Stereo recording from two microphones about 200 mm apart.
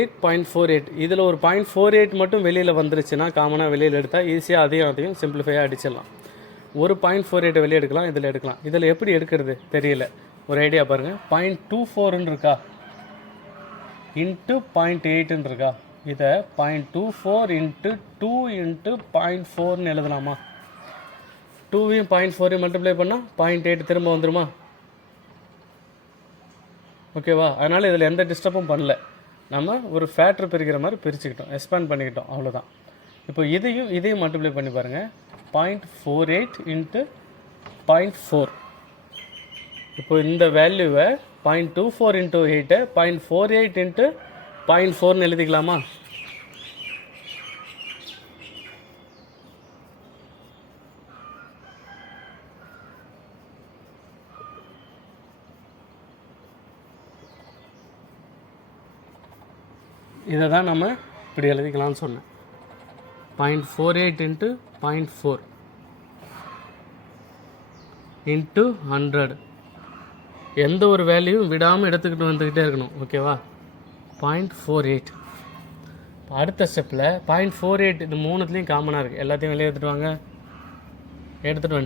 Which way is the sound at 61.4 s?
70° left (ahead or behind).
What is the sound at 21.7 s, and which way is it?
Speech, 65° left (ahead or behind).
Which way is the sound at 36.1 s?
70° left (ahead or behind).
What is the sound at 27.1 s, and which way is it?
Speech, 65° left (ahead or behind).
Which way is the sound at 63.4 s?
70° left (ahead or behind).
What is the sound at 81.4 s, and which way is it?
Speech, 70° left (ahead or behind).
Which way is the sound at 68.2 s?
65° left (ahead or behind).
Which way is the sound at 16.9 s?
30° left (ahead or behind).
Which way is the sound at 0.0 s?
70° left (ahead or behind).